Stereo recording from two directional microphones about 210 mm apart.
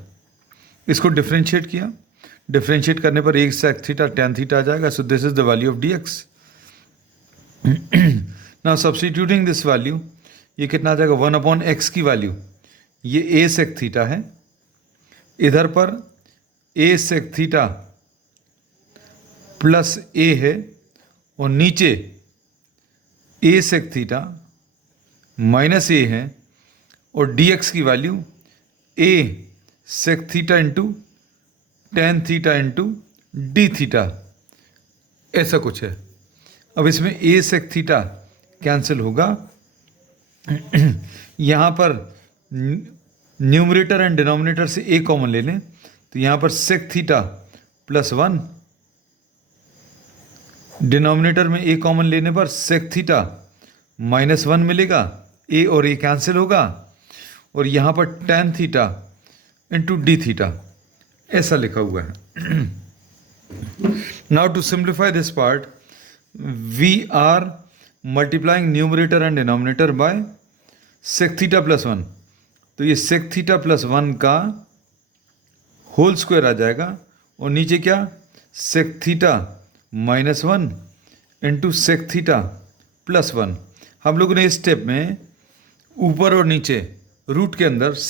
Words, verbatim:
इसको डिफ्रेंशिएट किया, डिफ्रेंशिएट करने पर एक सेक थीटा टेन थीटा आ जाएगा. So this is the value of D x. Now substituting this value, ये कितना आ जाएगा, वन अपॉन एक्स की वैल्यू, ये ए सेक थीटा है, इधर पर ए सेक थीटा प्लस ए है, और नीचे ए सेक थीटा माइनस ए है, और डी एक्स की वैल्यू ए sec theta into tan theta into D theta, ऐसा कुछ है. अब इसमें ए सेक थीटा कैंसिल होगा. यहाँ पर न्यूमरेटर एंड डिनोमिनेटर से ए कॉमन ले लें, तो यहाँ पर sec theta plus one, denominator में ए कॉमन लेने पर सेक थीटा माइनस वन मिलेगा, ए और ए कैंसिल होगा, और यहाँ पर tan theta into D theta ऐसा लिखा हुआ है. Now to simplify this part, we are multiplying numerator and denominator by sec theta plus one. तो ये सेक थीटा प्लस वन का होल स्क्वायर आ जाएगा, और नीचे क्या, sec theta minus one into sec theta plus one. हम लोगों ने इस स्टेप में ऊपर और नीचे रूट के अंदर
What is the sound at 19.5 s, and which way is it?
A man's voice, 45° right (ahead or behind).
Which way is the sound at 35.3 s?
50° right (ahead or behind).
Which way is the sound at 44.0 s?
40° right (ahead or behind).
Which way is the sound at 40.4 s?
40° right (ahead or behind).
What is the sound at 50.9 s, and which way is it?
A man's voice, 40° right (ahead or behind).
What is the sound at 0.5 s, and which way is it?
A man's voice, 45° right (ahead or behind).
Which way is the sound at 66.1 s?
45° right (ahead or behind).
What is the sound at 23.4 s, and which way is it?
Speech, 40° right (ahead or behind).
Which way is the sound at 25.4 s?
45° right (ahead or behind).